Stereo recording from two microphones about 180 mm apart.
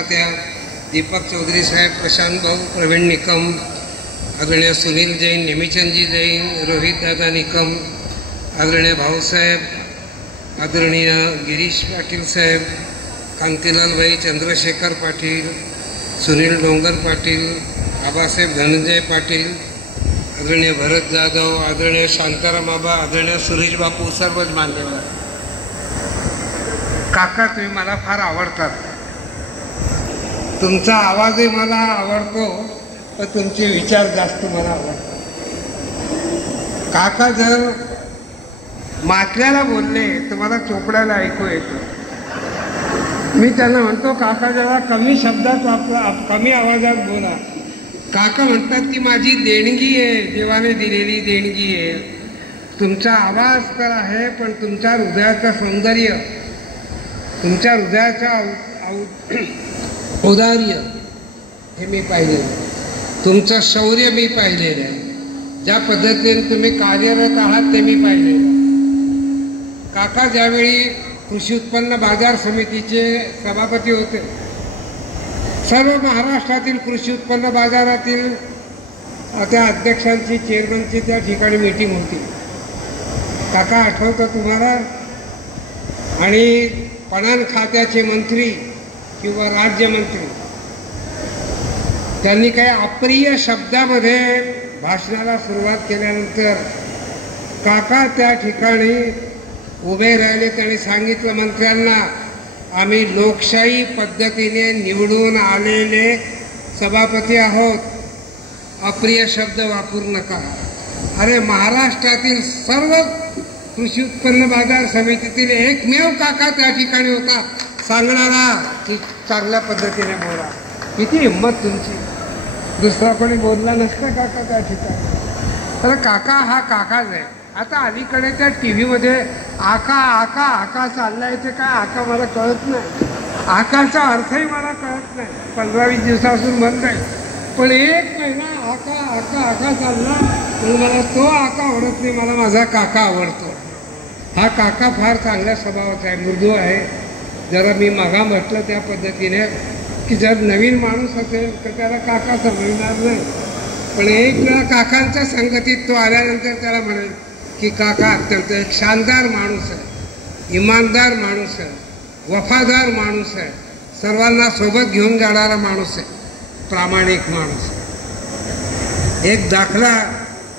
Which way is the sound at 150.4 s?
55° right (ahead or behind).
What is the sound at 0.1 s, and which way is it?
A man's voice, 65° right (ahead or behind).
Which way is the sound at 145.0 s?
55° right (ahead or behind).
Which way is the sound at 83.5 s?
45° right (ahead or behind).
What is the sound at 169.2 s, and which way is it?
A man's voice, 60° right (ahead or behind).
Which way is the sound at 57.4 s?
55° right (ahead or behind).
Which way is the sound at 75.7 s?
40° right (ahead or behind).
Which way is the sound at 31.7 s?
55° left (ahead or behind).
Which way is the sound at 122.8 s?
30° left (ahead or behind).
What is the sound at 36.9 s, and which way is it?
Speech, 45° left (ahead or behind).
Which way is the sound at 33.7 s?
40° left (ahead or behind).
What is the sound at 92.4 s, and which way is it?
A man's voice, 40° right (ahead or behind).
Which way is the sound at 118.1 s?
30° right (ahead or behind).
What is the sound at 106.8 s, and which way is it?
A man's voice, 60° right (ahead or behind).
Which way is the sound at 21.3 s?
55° right (ahead or behind).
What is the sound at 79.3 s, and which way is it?
A man's voice, 50° right (ahead or behind).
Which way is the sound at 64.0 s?
60° right (ahead or behind).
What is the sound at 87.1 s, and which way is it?
A man's voice, 40° right (ahead or behind).